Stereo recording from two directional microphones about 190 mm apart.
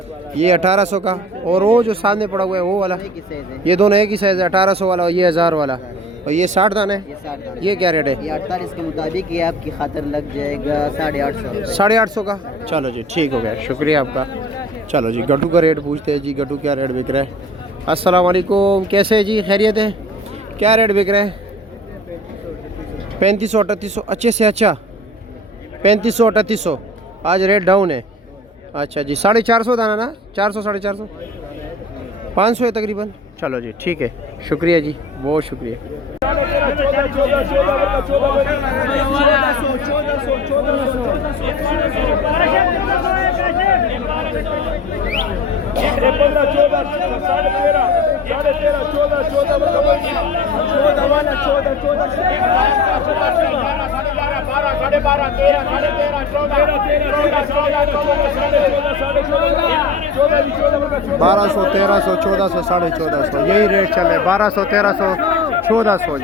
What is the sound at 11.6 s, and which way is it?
Speech, 25° right (ahead or behind).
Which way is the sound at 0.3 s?
35° right (ahead or behind).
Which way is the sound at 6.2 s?
40° right (ahead or behind).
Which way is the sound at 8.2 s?
Centre (ahead or behind).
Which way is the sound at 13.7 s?
20° right (ahead or behind).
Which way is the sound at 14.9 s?
40° right (ahead or behind).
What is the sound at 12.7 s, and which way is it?
A man's voice, 35° right (ahead or behind).